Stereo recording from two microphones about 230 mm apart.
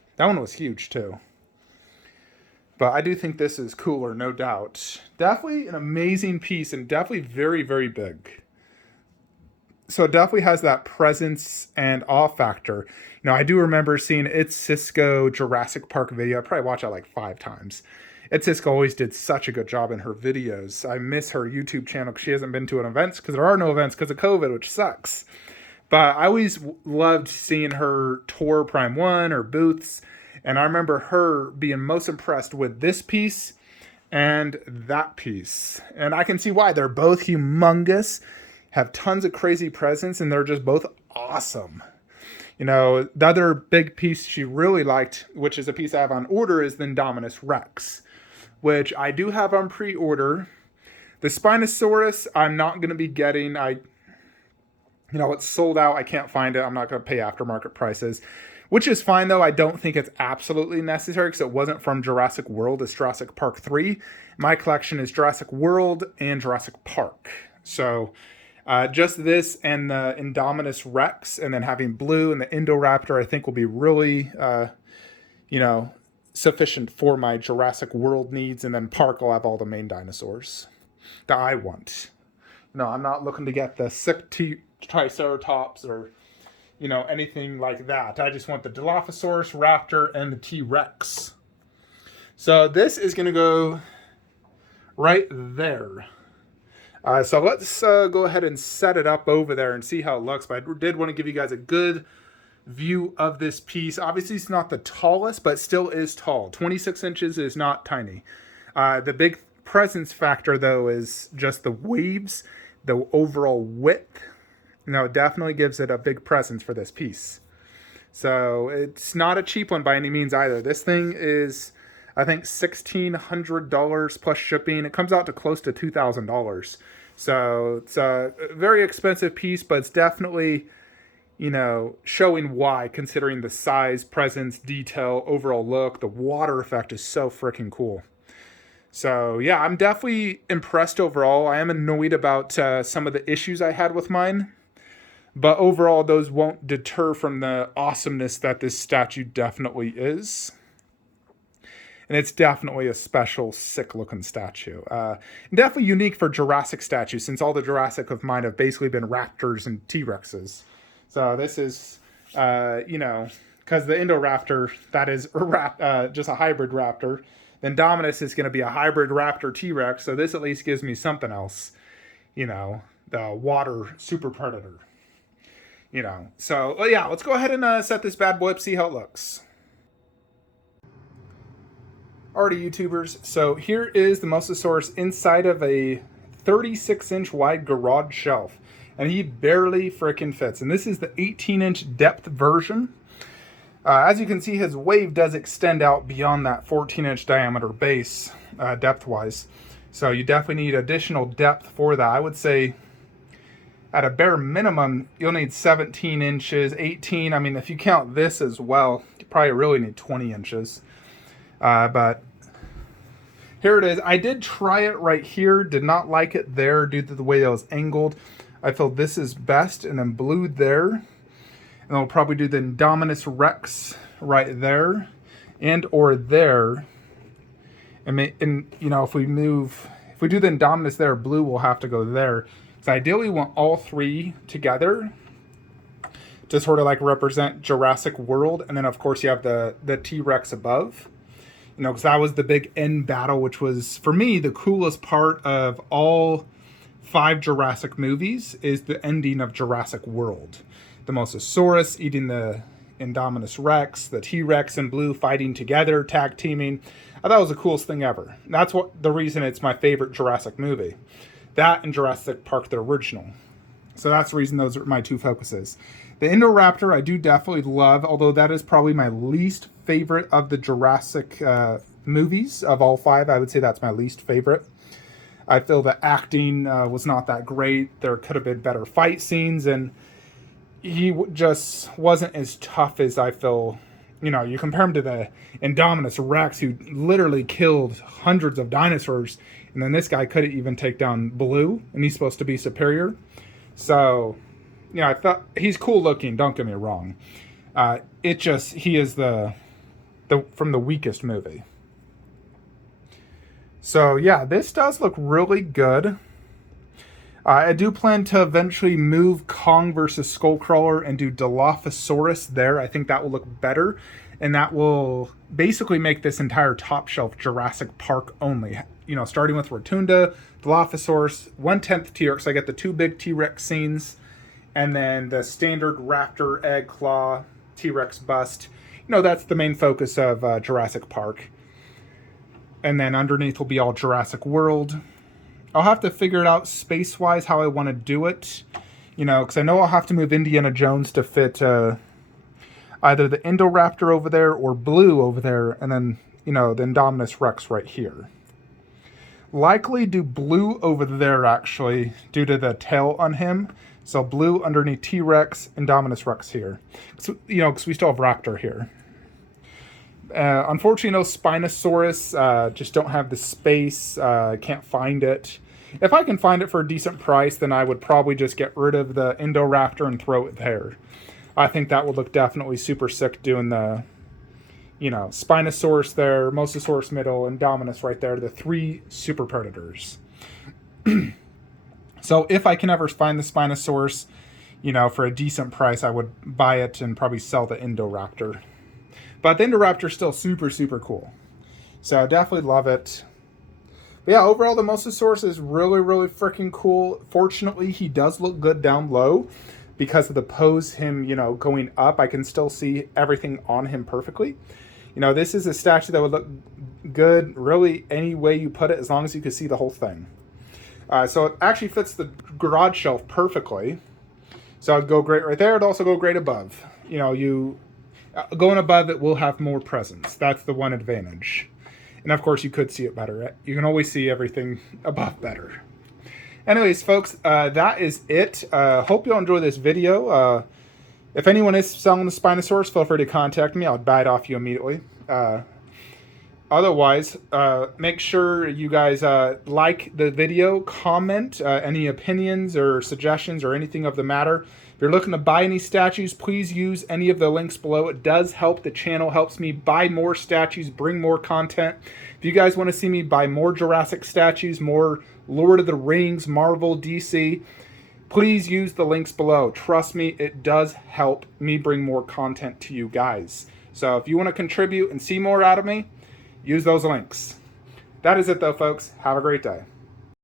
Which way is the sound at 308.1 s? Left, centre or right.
Right.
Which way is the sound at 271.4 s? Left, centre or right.
Centre.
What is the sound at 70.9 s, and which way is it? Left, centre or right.
Speech, centre.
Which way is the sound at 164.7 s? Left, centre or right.
Centre.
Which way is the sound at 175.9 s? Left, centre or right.
Centre.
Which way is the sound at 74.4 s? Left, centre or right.
Centre.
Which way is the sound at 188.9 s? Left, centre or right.
Centre.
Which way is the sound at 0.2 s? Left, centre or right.
Centre.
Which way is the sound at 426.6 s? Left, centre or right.
Centre.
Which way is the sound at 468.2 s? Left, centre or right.
Centre.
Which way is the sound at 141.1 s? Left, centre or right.
Centre.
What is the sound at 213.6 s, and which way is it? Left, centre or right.
Speech, centre.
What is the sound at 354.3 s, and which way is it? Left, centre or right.
Speech, centre.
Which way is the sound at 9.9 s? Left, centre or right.
Centre.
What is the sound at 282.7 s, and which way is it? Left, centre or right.
Speech, centre.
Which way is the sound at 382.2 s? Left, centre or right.
Centre.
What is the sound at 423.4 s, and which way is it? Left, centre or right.
Speech, centre.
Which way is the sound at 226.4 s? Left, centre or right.
Centre.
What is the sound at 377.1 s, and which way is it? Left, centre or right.
Speech, centre.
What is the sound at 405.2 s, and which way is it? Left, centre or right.
Speech, centre.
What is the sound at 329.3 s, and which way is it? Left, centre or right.
Speech, centre.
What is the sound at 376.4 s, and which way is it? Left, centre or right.
Speech, centre.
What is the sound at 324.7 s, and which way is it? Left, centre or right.
Speech, centre.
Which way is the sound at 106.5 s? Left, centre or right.
Centre.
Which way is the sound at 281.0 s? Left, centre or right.
Centre.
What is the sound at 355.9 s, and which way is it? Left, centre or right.
Speech, centre.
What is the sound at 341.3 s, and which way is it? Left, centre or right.
Speech, centre.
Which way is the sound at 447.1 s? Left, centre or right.
Centre.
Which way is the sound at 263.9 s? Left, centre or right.
Centre.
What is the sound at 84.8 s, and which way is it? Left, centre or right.
Speech, left.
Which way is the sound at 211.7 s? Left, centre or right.
Centre.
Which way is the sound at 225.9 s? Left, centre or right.
Centre.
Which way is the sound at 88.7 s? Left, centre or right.
Centre.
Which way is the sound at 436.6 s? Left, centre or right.
Centre.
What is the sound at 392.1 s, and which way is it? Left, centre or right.
Speech, left.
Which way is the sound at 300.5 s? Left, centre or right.
Centre.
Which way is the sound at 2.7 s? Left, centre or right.
Centre.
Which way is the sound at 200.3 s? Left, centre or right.
Centre.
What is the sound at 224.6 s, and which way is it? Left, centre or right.
Speech, right.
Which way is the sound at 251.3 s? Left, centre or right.
Centre.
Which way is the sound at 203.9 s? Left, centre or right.
Centre.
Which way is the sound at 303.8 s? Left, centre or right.
Centre.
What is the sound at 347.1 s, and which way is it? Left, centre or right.
Speech, right.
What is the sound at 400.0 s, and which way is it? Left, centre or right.
Speech, centre.